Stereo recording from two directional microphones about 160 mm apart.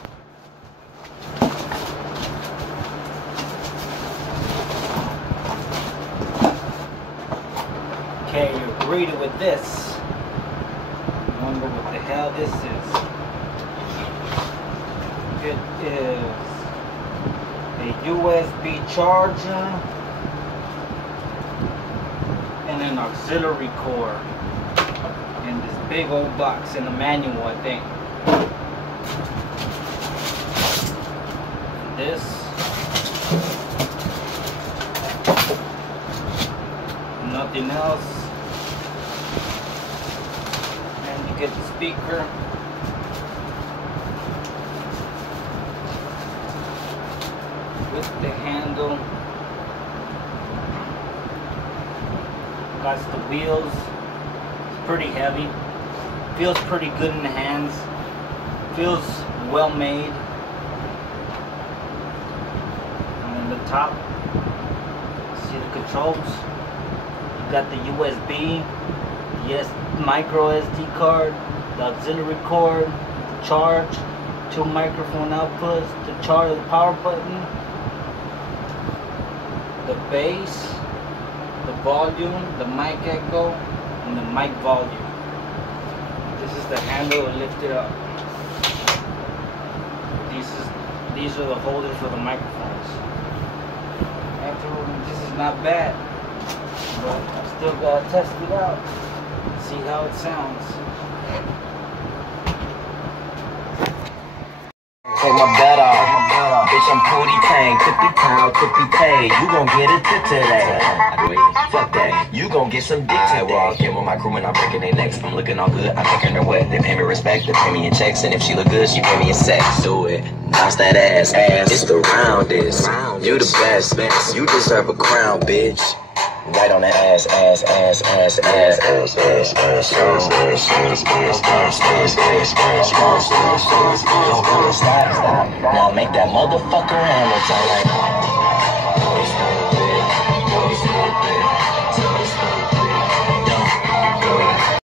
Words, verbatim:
Okay, you're greeted with this. I wonder what the hell this is. It is a U S B charger and an auxiliary cord in this big old box in the manual, I think. And this nothing else. And you get the speaker. With the handle. Got the wheels. It's pretty heavy. Feels pretty good in the hands. Feels well made. And then the top. See the controls. You got the U S B, yes, micro S D card, the auxiliary cord, the charge, two microphone outputs, the charge, the power button, the bass, the volume, the mic echo, and the mic volume. This is the handle to lift it up. These is these are the holders for the microphones. After this is not bad, but I still gotta test it out. See how it sounds. Take my bet off. Bitch, I'm Cody Tang, fifty pound, fifty pay. You gon' get a tip today. Fuck that, you gon' get some dick today. I walk in with my crew and I'm breaking their necks. I'm looking all good, I'm making her wet. They pay me respect, they pay me in checks. And if she look good, she pay me in sex. Do it, bounce that ass, ass. It's the roundest. You the best, best. You deserve a crown, bitch. Right on the ass, ass, ass, ass, ass, ass, ass, ass, ass, ass, ass, ass. Now make that motherfucker hammer sound like. Go stupid, go stupid, go stupid.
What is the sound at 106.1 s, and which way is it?
Music, 5° left (ahead or behind).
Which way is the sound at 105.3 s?
Centre (ahead or behind).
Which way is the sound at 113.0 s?
Centre (ahead or behind).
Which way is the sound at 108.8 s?
5° right (ahead or behind).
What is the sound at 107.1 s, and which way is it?
Music, 10° right (ahead or behind).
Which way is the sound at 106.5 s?
10° right (ahead or behind).